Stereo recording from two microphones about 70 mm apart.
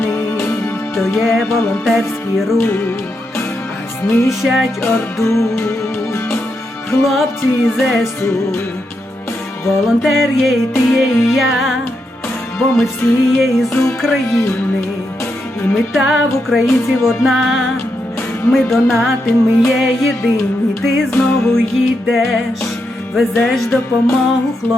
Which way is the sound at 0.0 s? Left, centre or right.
Left.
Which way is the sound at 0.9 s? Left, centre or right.
Centre.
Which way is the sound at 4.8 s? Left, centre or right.
Left.